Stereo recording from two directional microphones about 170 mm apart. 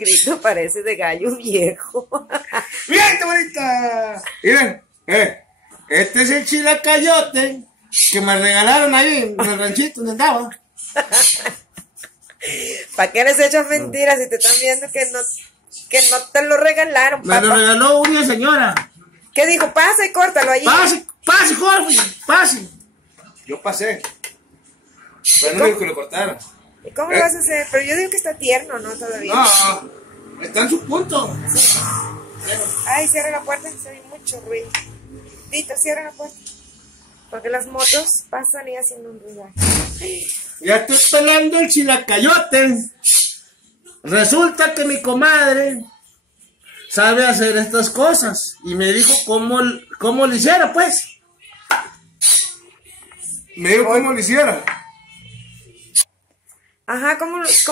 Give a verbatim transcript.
Grito parece de gallo viejo. ¡Bien, bonita! Miren, eh, este es el chilacayote que me regalaron ahí en el ranchito donde andaba. ¿Para qué les echas mentiras si te están viendo que no, que no te lo regalaron, papá? Me lo regaló una señora. ¿Qué dijo? Pasa y córtalo allí. Pase, pase, Jorge, pase. Yo pasé. Pero no digo que lo cortara. ¿Y cómo ¿Eh? lo vas a hacer? Pero yo digo que está tierno, ¿no? Todavía. No, está en su punto. Sí. Ay, cierra la puerta, se oye mucho ruido. Vito, cierra la puerta. Porque las motos pasan y haciendo un ruido. Ya estoy pelando el chilacayote. Resulta que mi comadre sabe hacer estas cosas. Y me dijo cómo, cómo lo hiciera, pues. Me dijo cómo lo hiciera. Ajá, ¿cómo lo...?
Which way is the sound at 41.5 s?
35° right (ahead or behind).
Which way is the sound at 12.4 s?
Centre (ahead or behind).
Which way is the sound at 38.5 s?
5° right (ahead or behind).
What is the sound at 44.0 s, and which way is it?
A man's voice, 20° right (ahead or behind).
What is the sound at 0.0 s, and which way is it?
Speech, 10° right (ahead or behind).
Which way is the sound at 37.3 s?
5° right (ahead or behind).